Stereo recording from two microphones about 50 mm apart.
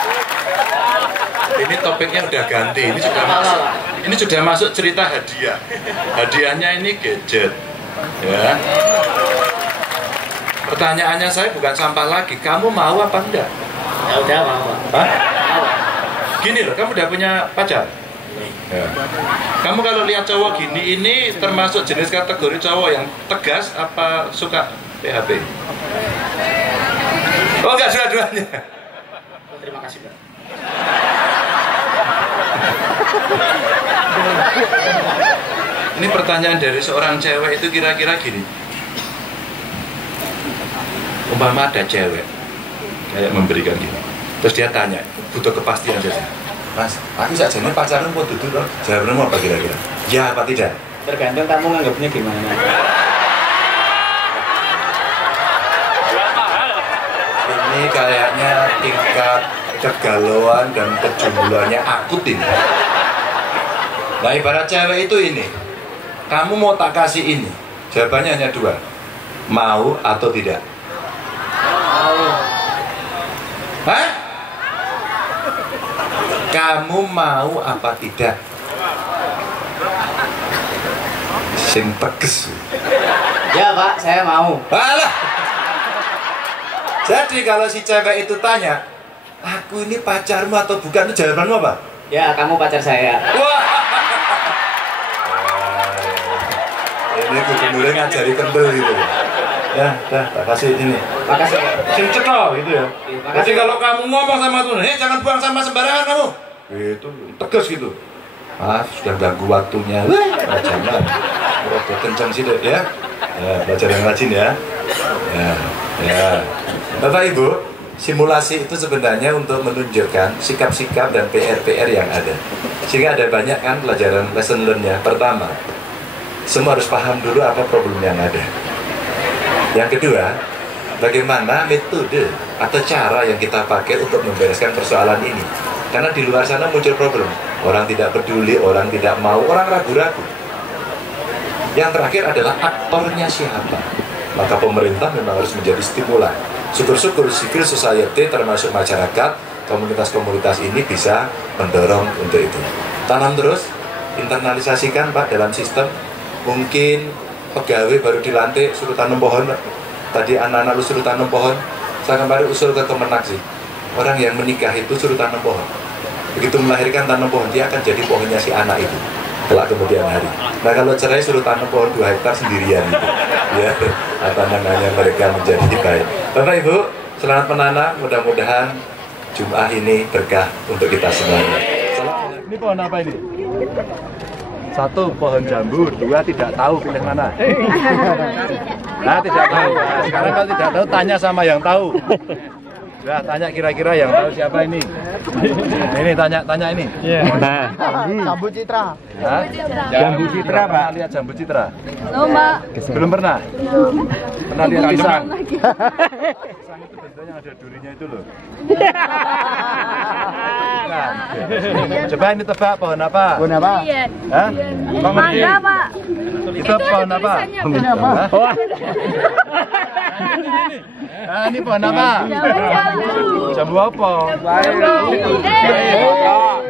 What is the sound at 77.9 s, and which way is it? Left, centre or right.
A man's voice, centre.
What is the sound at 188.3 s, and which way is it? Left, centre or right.
Speech, right.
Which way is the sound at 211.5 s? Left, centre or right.
Left.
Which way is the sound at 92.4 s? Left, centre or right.
Right.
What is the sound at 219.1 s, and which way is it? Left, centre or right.
Speech, right.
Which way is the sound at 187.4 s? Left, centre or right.
Left.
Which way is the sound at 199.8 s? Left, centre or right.
Right.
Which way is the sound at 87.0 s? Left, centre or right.
Centre.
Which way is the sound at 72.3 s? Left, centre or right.
Left.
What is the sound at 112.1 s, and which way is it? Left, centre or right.
A man's voice, centre.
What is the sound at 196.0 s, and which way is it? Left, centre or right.
A man's voice, centre.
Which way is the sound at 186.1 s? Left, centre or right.
Right.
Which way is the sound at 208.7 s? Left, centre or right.
Right.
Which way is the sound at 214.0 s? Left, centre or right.
Right.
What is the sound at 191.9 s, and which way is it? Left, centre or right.
Speech, right.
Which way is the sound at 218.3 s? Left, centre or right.
Right.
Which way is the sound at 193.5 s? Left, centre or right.
Centre.